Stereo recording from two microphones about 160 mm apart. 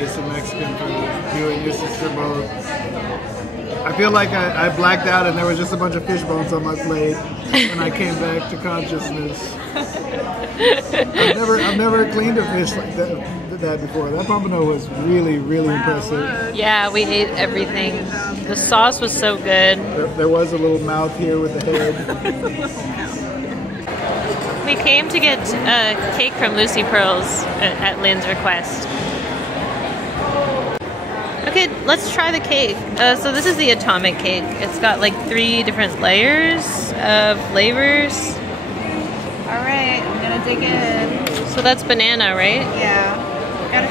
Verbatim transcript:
It's a Mexican food. You and your sister both. I feel like I, I blacked out and there was just a bunch of fish bones on my plate when I came back to consciousness. I've never, I've never cleaned a fish like that, that before. That pompano was really, really impressive. Yeah, we ate everything. The sauce was so good. There, there was a little mouth here with the head. We came to get a cake from Lucy Pearls at Lynn's request. Okay, let's try the cake. Uh, so this is the atomic cake. It's got like three different layers of flavors. All right, I'm gonna dig in. So that's banana, right? Yeah.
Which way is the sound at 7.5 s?
5° left (ahead or behind).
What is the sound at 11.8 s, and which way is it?
Speech, 20° left (ahead or behind).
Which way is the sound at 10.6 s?
5° left (ahead or behind).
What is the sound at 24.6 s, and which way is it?
A woman's voice, 5° left (ahead or behind).